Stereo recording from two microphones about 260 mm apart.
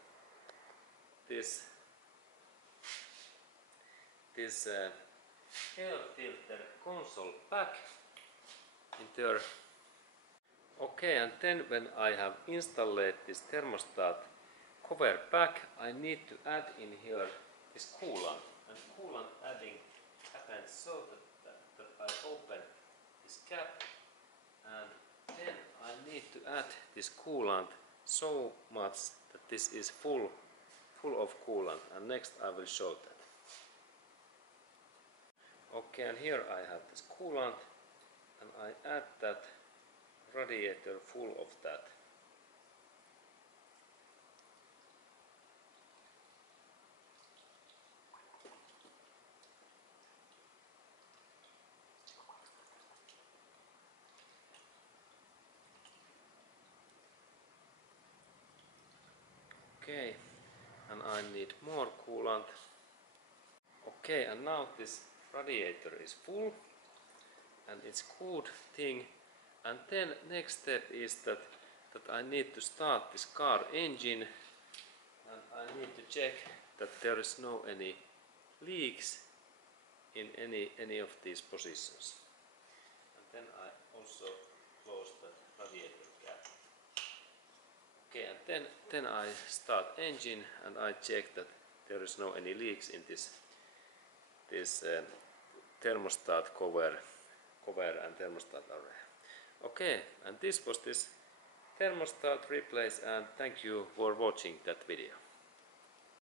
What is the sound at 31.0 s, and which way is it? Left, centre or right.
Speech, left.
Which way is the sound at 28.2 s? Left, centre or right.
Left.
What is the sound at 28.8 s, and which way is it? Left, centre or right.
Speech, centre.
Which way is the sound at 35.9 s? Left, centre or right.
Centre.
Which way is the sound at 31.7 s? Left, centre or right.
Centre.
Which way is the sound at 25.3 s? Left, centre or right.
Centre.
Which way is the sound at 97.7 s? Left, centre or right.
Centre.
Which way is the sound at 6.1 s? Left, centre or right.
Centre.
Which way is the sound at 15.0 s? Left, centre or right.
Centre.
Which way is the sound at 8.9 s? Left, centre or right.
Centre.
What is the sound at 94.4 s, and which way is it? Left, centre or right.
Speech, centre.